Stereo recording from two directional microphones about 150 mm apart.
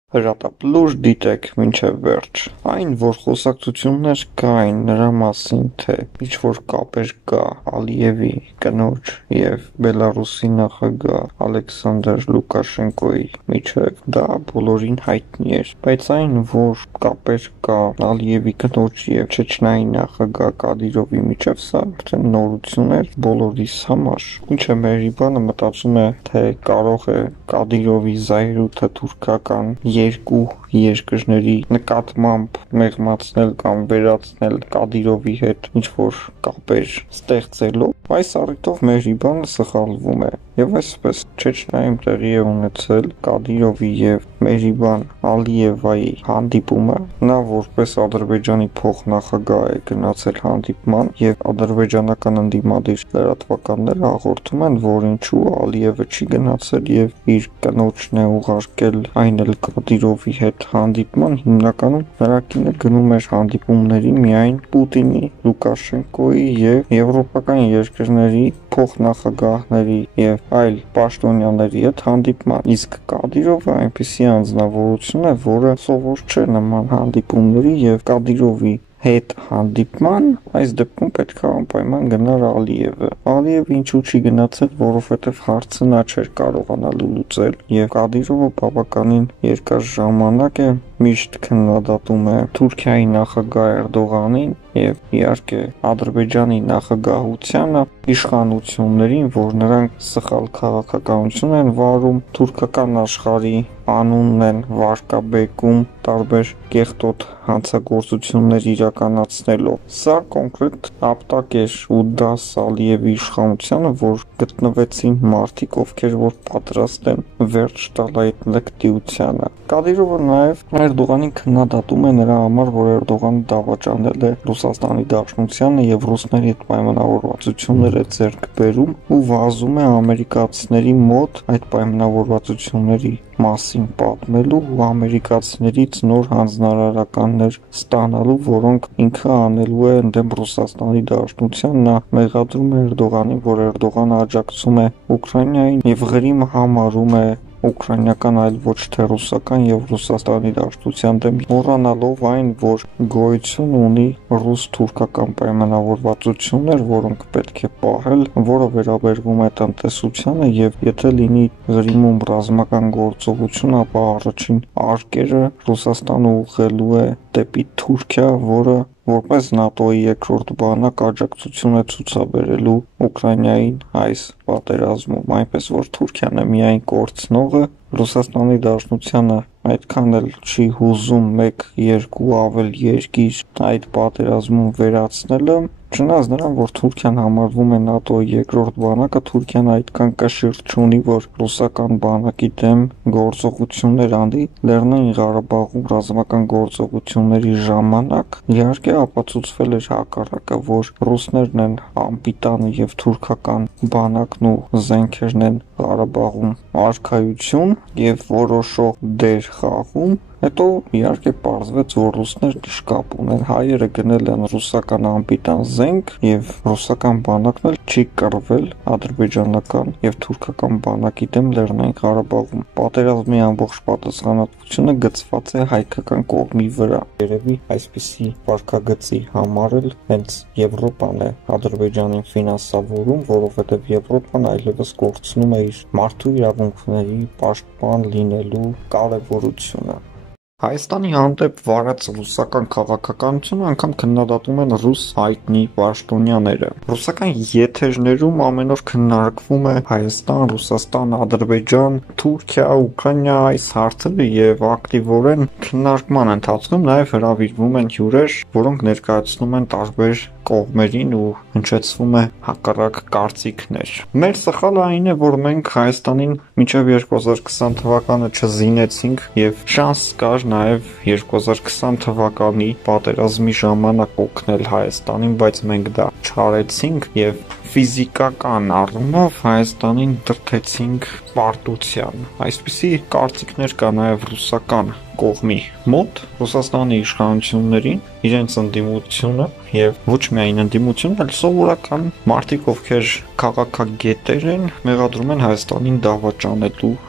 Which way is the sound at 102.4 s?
40° right (ahead or behind).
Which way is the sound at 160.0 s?
40° right (ahead or behind).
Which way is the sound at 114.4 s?
35° right (ahead or behind).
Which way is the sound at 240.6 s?
5° right (ahead or behind).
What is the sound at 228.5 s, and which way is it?
Speech, 50° right (ahead or behind).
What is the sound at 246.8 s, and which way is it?
Speech, centre (ahead or behind).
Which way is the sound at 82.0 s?
35° right (ahead or behind).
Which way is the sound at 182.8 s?
40° right (ahead or behind).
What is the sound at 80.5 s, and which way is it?
Speech, 35° right (ahead or behind).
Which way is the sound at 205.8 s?
40° right (ahead or behind).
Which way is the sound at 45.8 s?
40° right (ahead or behind).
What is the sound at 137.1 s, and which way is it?
Speech, 40° right (ahead or behind).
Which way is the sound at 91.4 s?
35° right (ahead or behind).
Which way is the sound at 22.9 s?
40° right (ahead or behind).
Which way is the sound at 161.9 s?
30° right (ahead or behind).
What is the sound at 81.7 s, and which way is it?
Speech, 20° right (ahead or behind).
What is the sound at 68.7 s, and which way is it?
Speech, 35° right (ahead or behind).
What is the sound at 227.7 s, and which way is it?
Speech, 50° right (ahead or behind).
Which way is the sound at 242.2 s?
20° right (ahead or behind).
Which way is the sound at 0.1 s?
40° right (ahead or behind).